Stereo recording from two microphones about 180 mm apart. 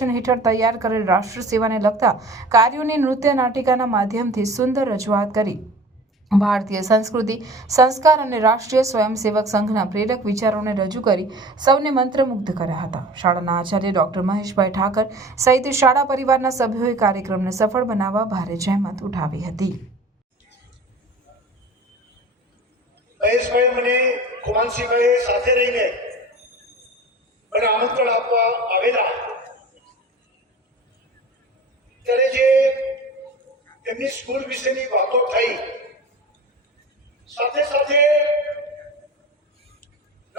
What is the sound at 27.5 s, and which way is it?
A man's voice, 60° right (ahead or behind).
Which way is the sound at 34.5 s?
45° left (ahead or behind).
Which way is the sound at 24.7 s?
60° right (ahead or behind).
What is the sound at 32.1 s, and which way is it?
Male singing, 65° right (ahead or behind).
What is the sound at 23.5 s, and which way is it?
A man's voice, 55° right (ahead or behind).